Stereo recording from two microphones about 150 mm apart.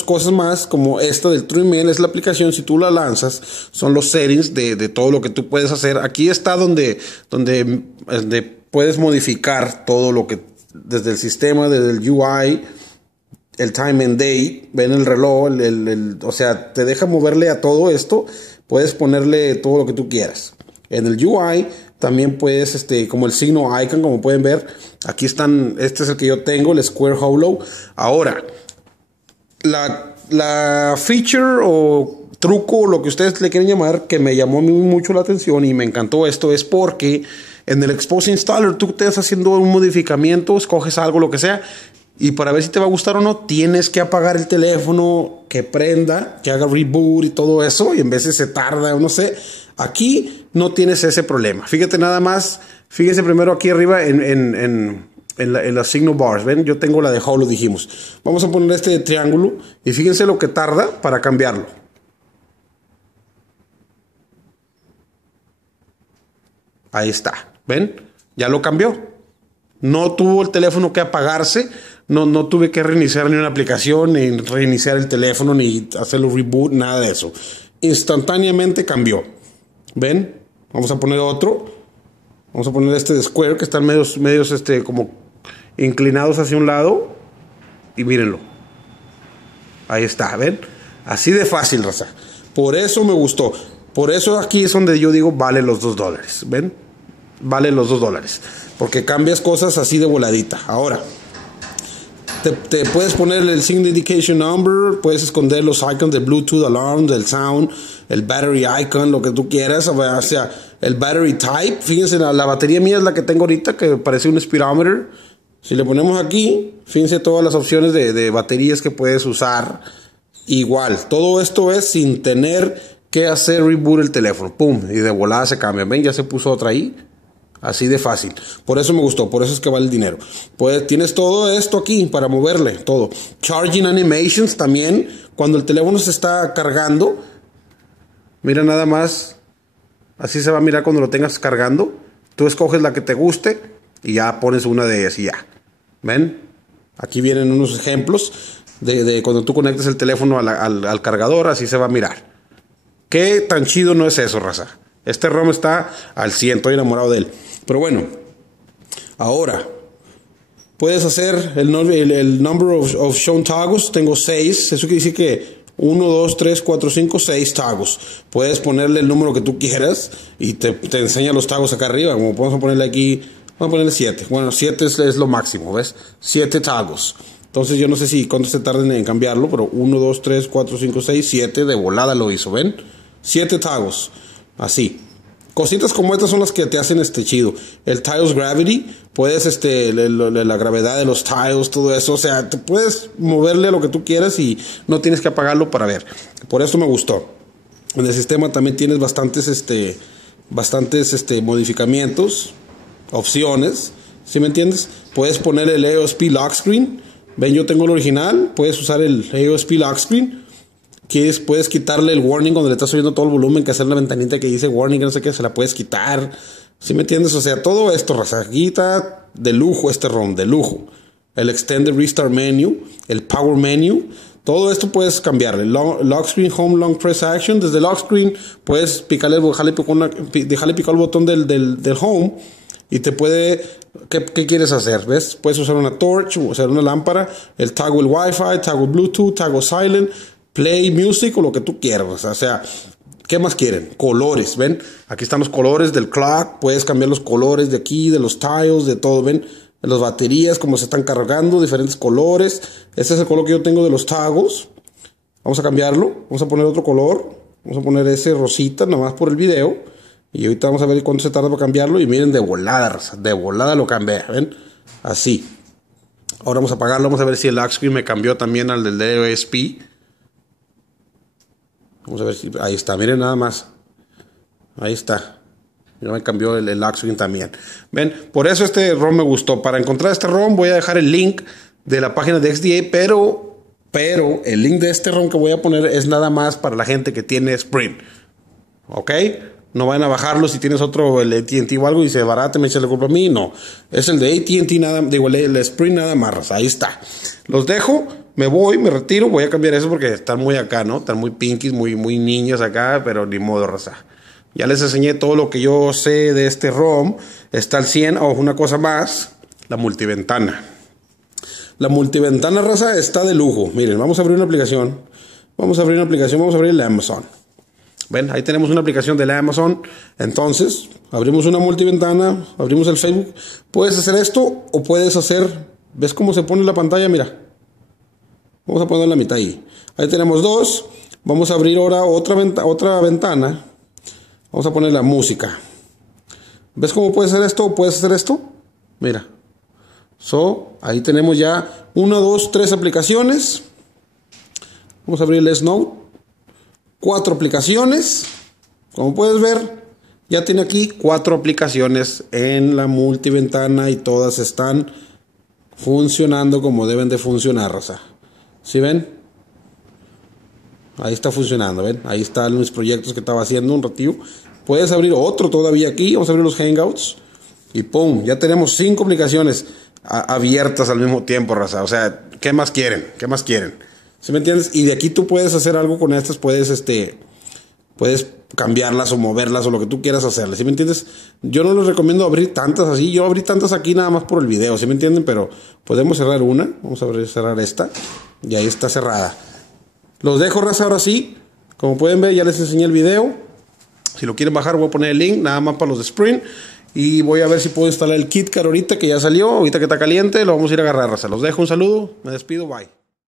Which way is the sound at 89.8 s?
15° left (ahead or behind).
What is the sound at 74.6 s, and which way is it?
Speech, 25° left (ahead or behind).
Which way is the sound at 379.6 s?
45° left (ahead or behind).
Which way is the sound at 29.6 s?
30° right (ahead or behind).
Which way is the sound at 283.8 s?
75° left (ahead or behind).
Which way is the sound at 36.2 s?
5° right (ahead or behind).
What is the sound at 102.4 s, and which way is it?
Speech, 45° left (ahead or behind).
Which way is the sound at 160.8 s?
55° left (ahead or behind).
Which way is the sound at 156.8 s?
45° left (ahead or behind).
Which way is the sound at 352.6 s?
45° left (ahead or behind).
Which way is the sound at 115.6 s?
40° left (ahead or behind).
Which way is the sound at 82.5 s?
50° left (ahead or behind).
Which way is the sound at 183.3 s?
50° left (ahead or behind).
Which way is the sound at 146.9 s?
30° left (ahead or behind).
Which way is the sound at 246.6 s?
40° left (ahead or behind).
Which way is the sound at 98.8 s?
30° left (ahead or behind).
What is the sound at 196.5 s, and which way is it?
Speech, 45° left (ahead or behind).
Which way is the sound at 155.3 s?
10° left (ahead or behind).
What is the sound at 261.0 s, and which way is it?
A man's voice, 45° left (ahead or behind).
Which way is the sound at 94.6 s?
25° left (ahead or behind).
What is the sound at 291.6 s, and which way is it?
A man's voice, 25° left (ahead or behind).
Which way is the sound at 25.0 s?
20° left (ahead or behind).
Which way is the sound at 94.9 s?
15° left (ahead or behind).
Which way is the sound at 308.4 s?
15° left (ahead or behind).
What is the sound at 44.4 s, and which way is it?
Speech, 40° left (ahead or behind).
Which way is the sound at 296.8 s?
30° left (ahead or behind).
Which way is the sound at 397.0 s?
20° left (ahead or behind).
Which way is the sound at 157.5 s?
65° left (ahead or behind).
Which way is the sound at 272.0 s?
40° left (ahead or behind).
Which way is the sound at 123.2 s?
30° left (ahead or behind).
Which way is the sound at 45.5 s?
85° left.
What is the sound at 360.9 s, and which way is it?
Speech, 40° left (ahead or behind).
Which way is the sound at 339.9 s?
30° left (ahead or behind).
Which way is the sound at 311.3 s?
30° left (ahead or behind).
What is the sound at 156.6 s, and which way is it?
Speech, 25° left (ahead or behind).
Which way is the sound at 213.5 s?
45° left (ahead or behind).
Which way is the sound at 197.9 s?
50° left (ahead or behind).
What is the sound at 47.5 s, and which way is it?
A man's voice, 30° left (ahead or behind).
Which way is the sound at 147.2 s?
40° left (ahead or behind).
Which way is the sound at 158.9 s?
60° left (ahead or behind).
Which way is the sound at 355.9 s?
50° left (ahead or behind).